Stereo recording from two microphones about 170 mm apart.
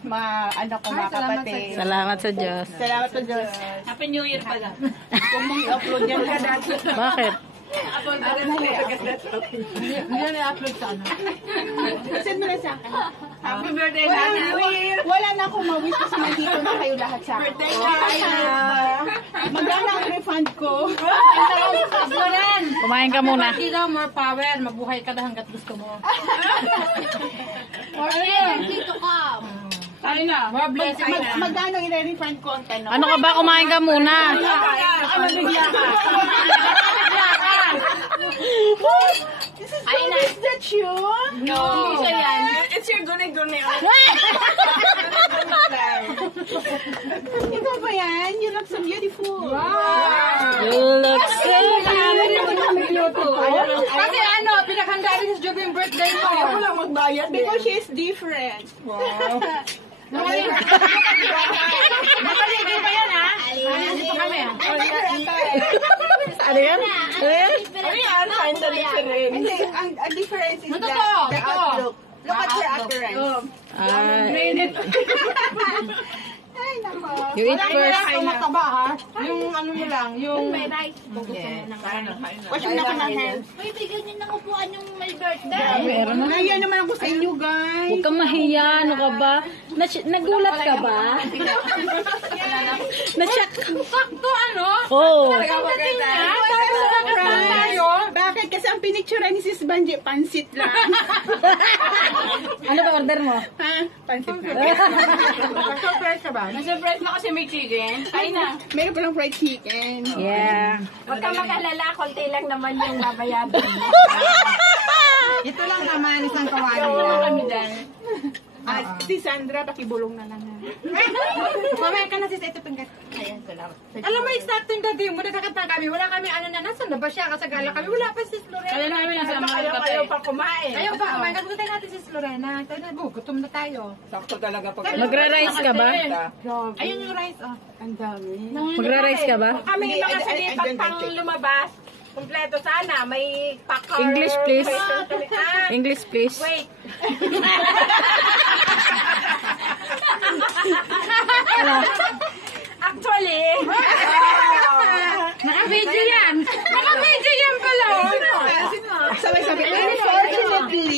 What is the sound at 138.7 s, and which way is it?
Speech, 65° right (ahead or behind).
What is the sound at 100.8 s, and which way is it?
Snicker, 20° left (ahead or behind).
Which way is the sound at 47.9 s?
Centre (ahead or behind).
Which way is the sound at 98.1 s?
75° right (ahead or behind).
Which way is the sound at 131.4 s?
20° right (ahead or behind).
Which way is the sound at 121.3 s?
Centre (ahead or behind).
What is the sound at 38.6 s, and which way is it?
A man's voice, centre (ahead or behind).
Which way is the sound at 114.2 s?
30° right (ahead or behind).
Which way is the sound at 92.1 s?
20° right (ahead or behind).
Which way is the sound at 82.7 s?
Centre (ahead or behind).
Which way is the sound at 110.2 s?
60° right (ahead or behind).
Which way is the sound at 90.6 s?
65° right (ahead or behind).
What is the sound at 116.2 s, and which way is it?
A woman's voice, 20° right (ahead or behind).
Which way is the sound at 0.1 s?
Centre (ahead or behind).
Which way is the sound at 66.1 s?
65° right (ahead or behind).